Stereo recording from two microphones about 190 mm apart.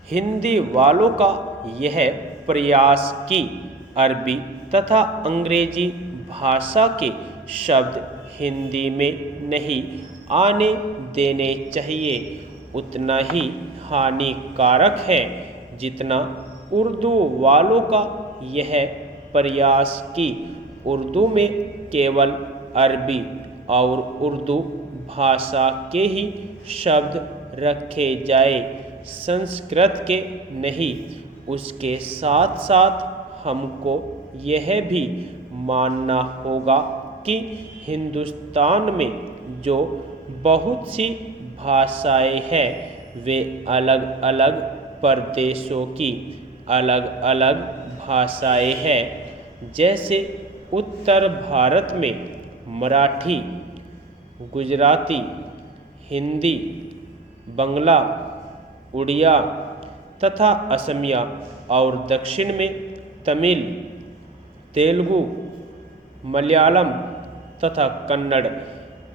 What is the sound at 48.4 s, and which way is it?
A man's voice, 35° right (ahead or behind).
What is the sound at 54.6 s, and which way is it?
A man's voice, 30° right (ahead or behind).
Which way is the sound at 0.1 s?
35° right (ahead or behind).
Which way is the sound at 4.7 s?
30° right (ahead or behind).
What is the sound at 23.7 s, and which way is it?
A man's voice, 35° right (ahead or behind).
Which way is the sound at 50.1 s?
35° right (ahead or behind).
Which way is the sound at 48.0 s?
35° right (ahead or behind).